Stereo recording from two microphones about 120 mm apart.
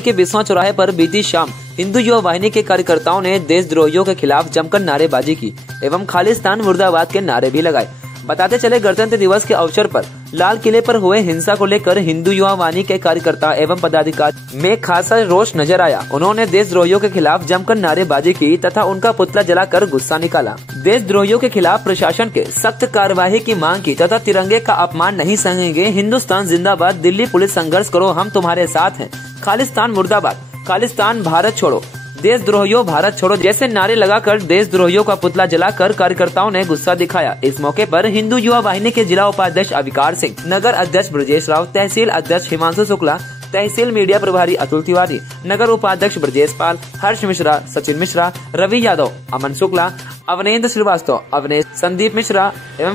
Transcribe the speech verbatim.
के बिस्वा चौराहे पर बीती शाम हिंदू युवा वाहिनी के कार्यकर्ताओं ने देशद्रोहियों के खिलाफ जमकर नारेबाजी की एवं खालिस्तान मुर्दाबाद के नारे भी लगाए। बताते चले गणतंत्र दिवस के अवसर पर लाल किले पर हुए हिंसा को लेकर हिंदू युवा वाहिनी के कार्यकर्ता एवं पदाधिकारी में खासा रोष नजर आया। उन्होंने देशद्रोहियों के खिलाफ जमकर नारेबाजी की तथा उनका पुतला जलाकर गुस्सा निकाला। देशद्रोहियों के खिलाफ प्रशासन के सख्त कार्यवाही की मांग की तथा तिरंगे का अपमान नहीं सहेंगे। हिंदुस्तान जिंदाबाद, दिल्ली पुलिस संघर्ष करो, हम तुम्हारे साथ हैं, खालिस्तान मुर्दाबाद, खालिस्तान भारत छोड़ो, देशद्रोहियों भारत छोड़ो जैसे नारे लगाकर देशद्रोहियों का पुतला जलाकर कार्यकर्ताओं ने गुस्सा दिखाया। इस मौके पर हिंदू युवा वाहिनी के जिला उपाध्यक्ष अविकार सिंह, नगर अध्यक्ष ब्रजेश राव, तहसील अध्यक्ष हिमांशु शुक्ला, तहसील मीडिया प्रभारी अतुल तिवारी, नगर उपाध्यक्ष ब्रजेश पाल, हर्ष मिश्रा, सचिन मिश्रा, रवि यादव, अमन शुक्ला, अवनेंद्र श्रीवास्तव, अवनेश, संदीप मिश्रा एवं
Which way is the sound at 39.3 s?
Centre (ahead or behind).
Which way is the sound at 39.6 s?
15° left (ahead or behind).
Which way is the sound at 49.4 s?
25° left (ahead or behind).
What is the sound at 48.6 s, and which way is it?
A man's voice, 15° left (ahead or behind).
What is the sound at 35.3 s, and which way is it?
A man's voice, 10° left (ahead or behind).